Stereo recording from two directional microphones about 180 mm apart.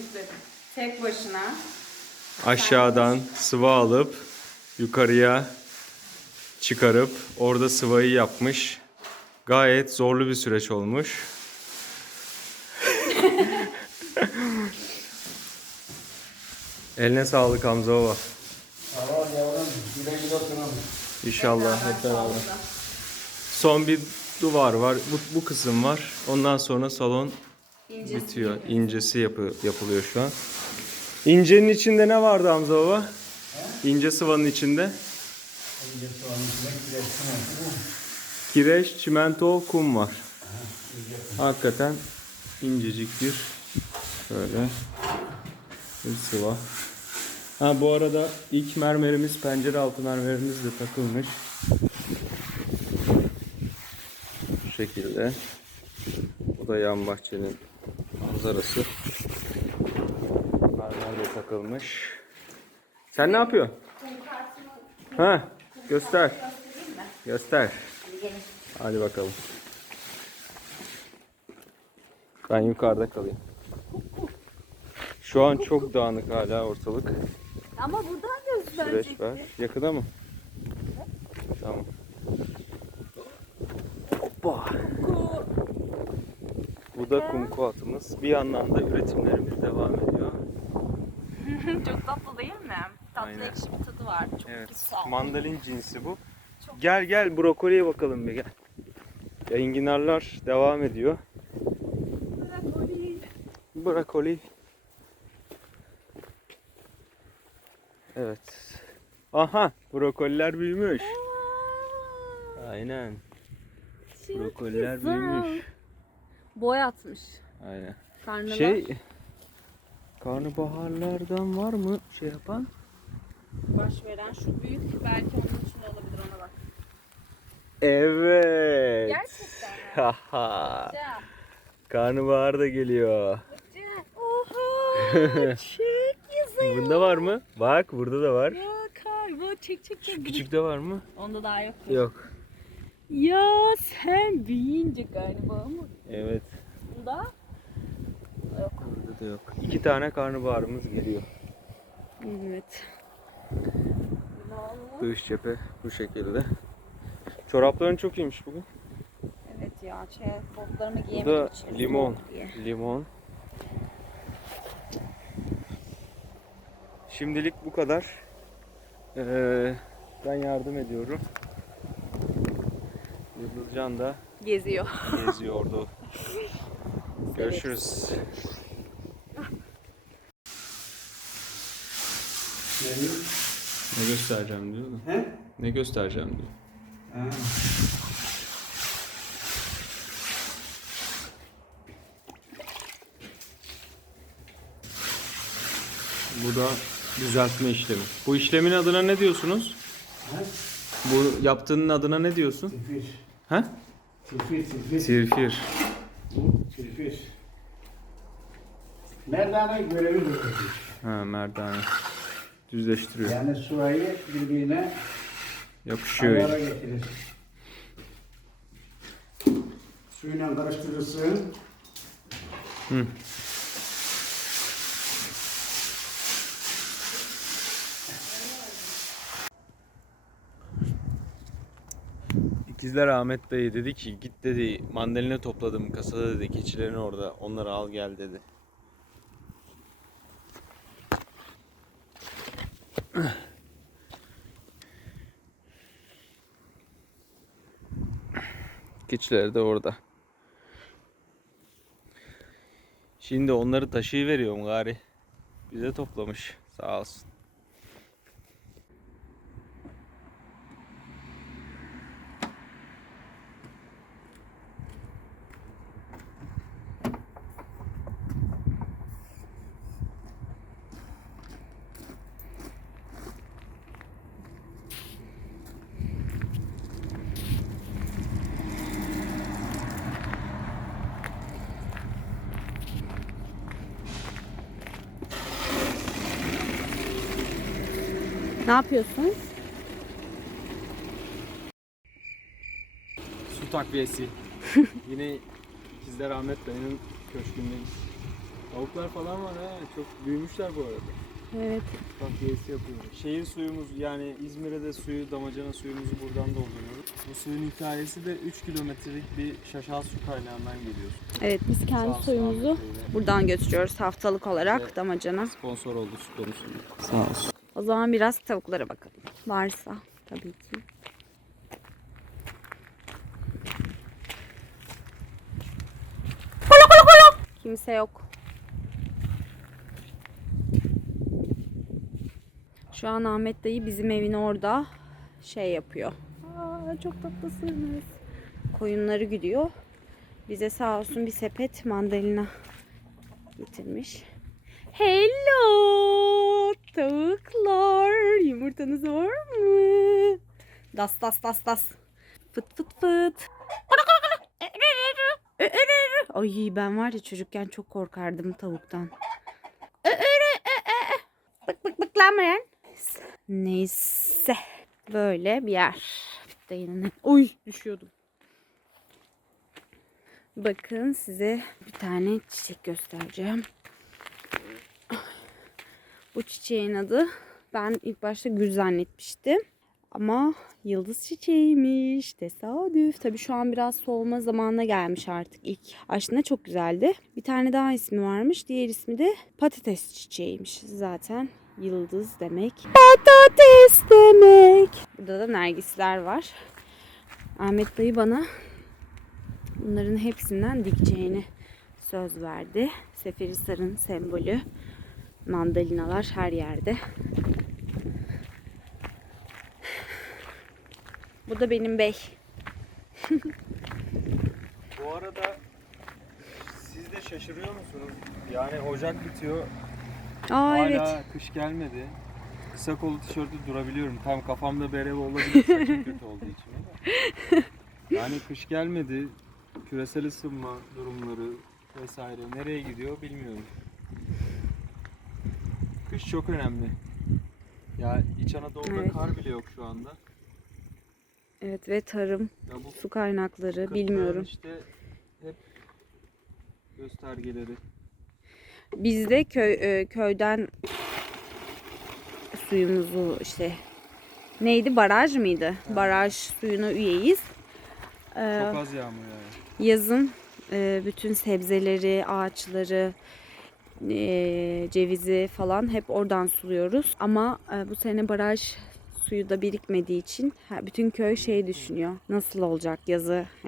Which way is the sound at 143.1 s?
55° left (ahead or behind).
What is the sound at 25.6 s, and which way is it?
Speech, 5° left (ahead or behind).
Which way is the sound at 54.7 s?
15° left (ahead or behind).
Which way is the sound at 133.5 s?
55° left (ahead or behind).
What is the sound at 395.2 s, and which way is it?
Speech, centre (ahead or behind).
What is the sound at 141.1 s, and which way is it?
Speech, 40° left (ahead or behind).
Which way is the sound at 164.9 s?
5° left (ahead or behind).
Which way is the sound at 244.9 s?
Centre (ahead or behind).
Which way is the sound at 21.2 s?
10° left (ahead or behind).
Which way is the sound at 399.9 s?
Centre (ahead or behind).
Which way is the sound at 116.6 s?
20° left (ahead or behind).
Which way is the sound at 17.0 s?
10° left (ahead or behind).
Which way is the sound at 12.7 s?
5° left (ahead or behind).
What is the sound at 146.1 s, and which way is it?
Speech, 5° right (ahead or behind).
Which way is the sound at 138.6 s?
50° left (ahead or behind).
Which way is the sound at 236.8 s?
5° right (ahead or behind).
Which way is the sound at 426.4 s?
Centre (ahead or behind).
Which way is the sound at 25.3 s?
20° left (ahead or behind).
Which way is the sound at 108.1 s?
5° left (ahead or behind).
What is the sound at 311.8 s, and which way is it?
Speech, 25° left (ahead or behind).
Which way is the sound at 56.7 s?
15° left (ahead or behind).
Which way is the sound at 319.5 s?
15° left (ahead or behind).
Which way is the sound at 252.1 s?
5° left (ahead or behind).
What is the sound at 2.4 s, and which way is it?
Speech, 5° left (ahead or behind).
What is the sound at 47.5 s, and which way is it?
Speech, 35° left (ahead or behind).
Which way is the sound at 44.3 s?
Centre (ahead or behind).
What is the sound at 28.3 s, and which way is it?
Speech, centre (ahead or behind).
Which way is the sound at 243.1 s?
20° left (ahead or behind).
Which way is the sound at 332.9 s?
5° left (ahead or behind).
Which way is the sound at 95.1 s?
15° left (ahead or behind).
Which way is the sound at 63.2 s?
15° left (ahead or behind).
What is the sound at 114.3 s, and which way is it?
Speech, 5° left (ahead or behind).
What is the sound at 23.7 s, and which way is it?
Speech, 5° left (ahead or behind).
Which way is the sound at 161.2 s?
10° left (ahead or behind).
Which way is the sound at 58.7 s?
Centre (ahead or behind).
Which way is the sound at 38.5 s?
15° left (ahead or behind).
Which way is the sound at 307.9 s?
15° right (ahead or behind).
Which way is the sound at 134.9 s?
Centre (ahead or behind).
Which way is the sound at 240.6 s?
15° left (ahead or behind).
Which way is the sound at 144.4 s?
35° left (ahead or behind).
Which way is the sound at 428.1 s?
Centre (ahead or behind).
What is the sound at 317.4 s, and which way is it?
Speech, 10° right (ahead or behind).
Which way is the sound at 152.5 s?
55° left (ahead or behind).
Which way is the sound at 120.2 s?
15° left (ahead or behind).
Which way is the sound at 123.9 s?
40° right (ahead or behind).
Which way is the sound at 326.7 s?
10° right (ahead or behind).